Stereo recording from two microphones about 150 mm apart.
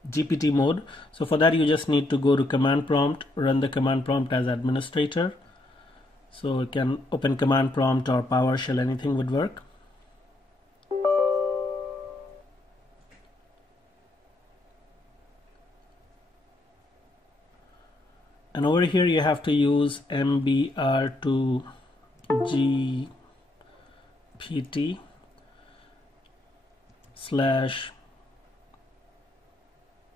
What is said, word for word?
G P T mode. So for that you just need to go to command prompt, run the command prompt as administrator. So you can open command prompt or PowerShell, anything would work. And over here you have to use M B R to G P T slash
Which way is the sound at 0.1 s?
20° left (ahead or behind).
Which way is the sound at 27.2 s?
35° left (ahead or behind).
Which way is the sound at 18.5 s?
30° left (ahead or behind).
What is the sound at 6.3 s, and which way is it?
Speech, 35° left (ahead or behind).